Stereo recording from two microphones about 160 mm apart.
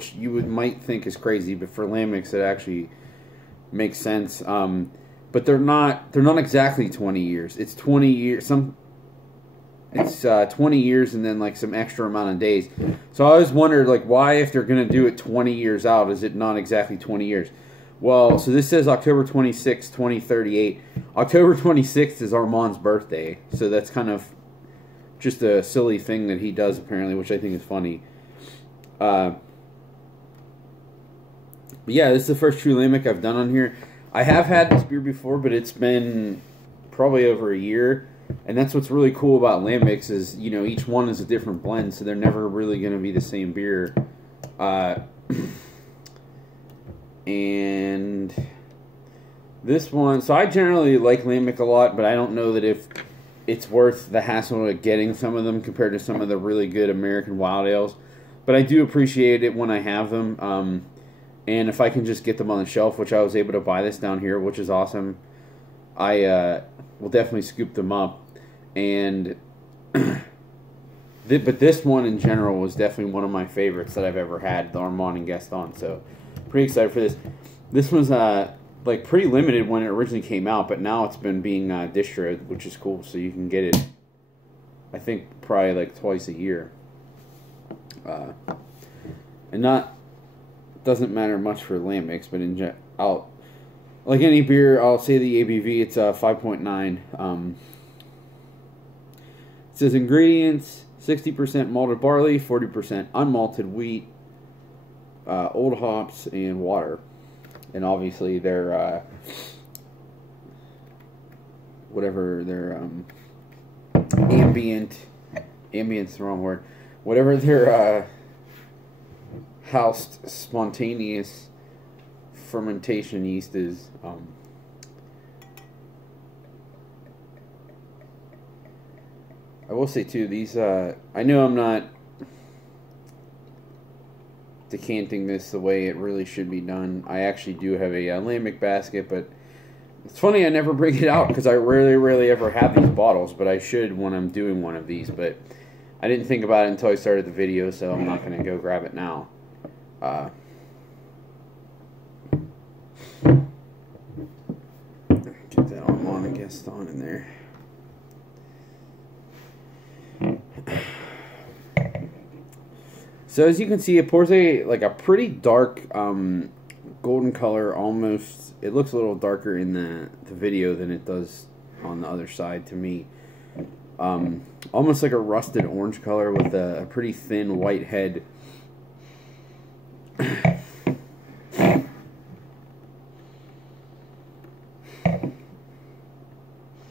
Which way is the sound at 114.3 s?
5° left (ahead or behind).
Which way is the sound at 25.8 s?
10° left (ahead or behind).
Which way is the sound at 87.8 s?
10° left (ahead or behind).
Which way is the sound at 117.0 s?
10° left (ahead or behind).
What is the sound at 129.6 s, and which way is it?
Speech, centre (ahead or behind).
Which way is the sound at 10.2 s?
10° left (ahead or behind).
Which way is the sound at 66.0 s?
5° left (ahead or behind).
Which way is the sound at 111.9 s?
15° left (ahead or behind).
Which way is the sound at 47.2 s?
5° left (ahead or behind).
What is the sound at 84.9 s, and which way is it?
Speech, 5° left (ahead or behind).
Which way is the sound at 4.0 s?
10° left (ahead or behind).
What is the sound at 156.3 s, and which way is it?
Speech, centre (ahead or behind).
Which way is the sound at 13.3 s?
30° left (ahead or behind).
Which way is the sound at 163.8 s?
10° left (ahead or behind).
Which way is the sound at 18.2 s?
35° left (ahead or behind).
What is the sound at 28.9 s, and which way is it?
Speech, 15° left (ahead or behind).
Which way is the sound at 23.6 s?
10° left (ahead or behind).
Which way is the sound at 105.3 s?
15° left (ahead or behind).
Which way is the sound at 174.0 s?
10° left (ahead or behind).